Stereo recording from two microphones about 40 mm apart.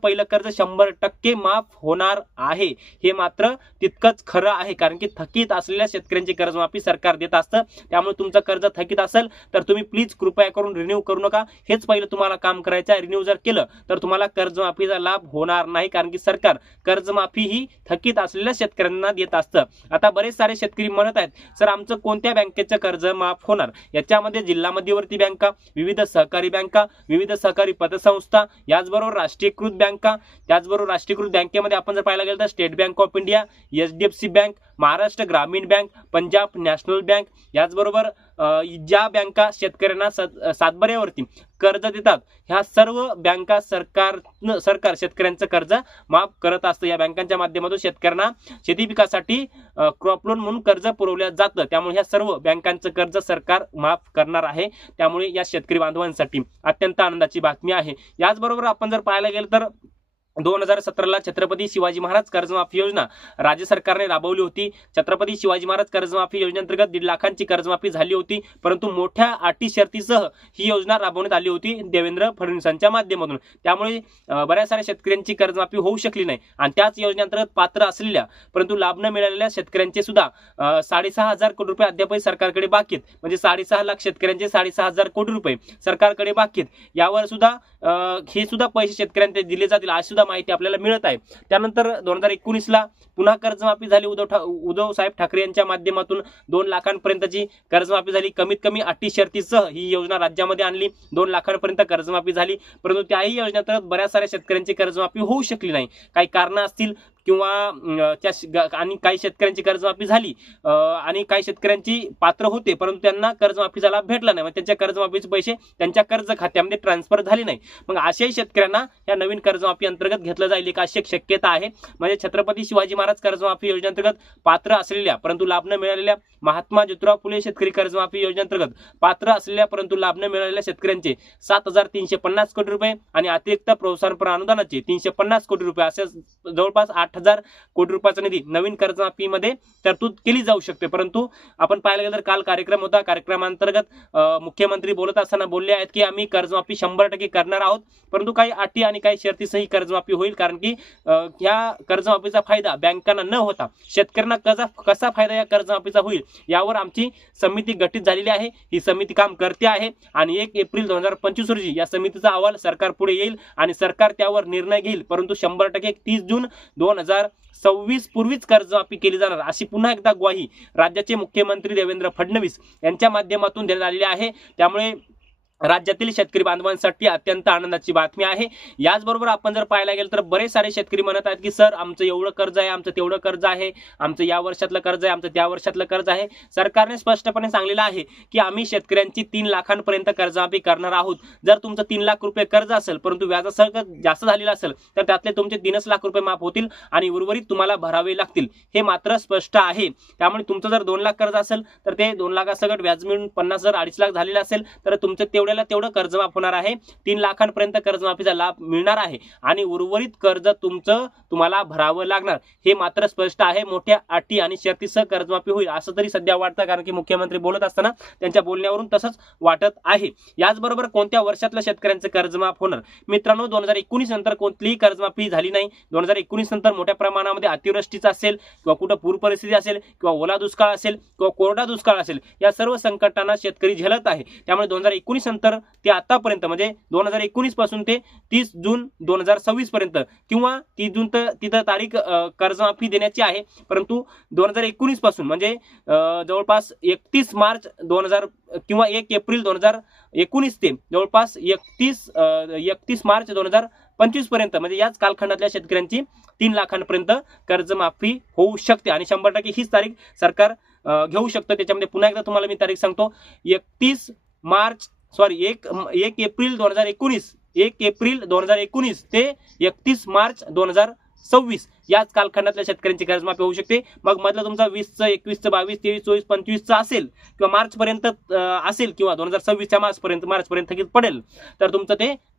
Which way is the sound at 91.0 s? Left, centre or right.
Right.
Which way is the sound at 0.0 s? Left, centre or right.
Right.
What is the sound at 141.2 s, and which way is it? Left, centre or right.
Speech, right.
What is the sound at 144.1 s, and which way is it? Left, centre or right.
Speech, right.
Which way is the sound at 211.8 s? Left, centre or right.
Right.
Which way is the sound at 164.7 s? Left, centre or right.
Right.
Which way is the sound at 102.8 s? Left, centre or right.
Right.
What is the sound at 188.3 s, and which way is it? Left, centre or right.
Speech, right.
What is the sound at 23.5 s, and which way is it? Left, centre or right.
Speech, right.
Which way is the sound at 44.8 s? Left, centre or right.
Centre.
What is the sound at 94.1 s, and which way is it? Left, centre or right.
Speech, right.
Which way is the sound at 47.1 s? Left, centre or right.
Right.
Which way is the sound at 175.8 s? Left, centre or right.
Right.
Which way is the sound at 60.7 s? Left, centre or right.
Right.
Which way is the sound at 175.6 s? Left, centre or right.
Centre.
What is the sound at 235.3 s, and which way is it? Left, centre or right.
Speech, right.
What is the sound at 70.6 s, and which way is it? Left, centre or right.
A man's voice, right.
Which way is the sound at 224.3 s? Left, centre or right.
Centre.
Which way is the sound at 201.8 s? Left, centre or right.
Right.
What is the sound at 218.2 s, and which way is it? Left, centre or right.
Speech, right.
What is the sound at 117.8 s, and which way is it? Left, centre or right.
Speech, right.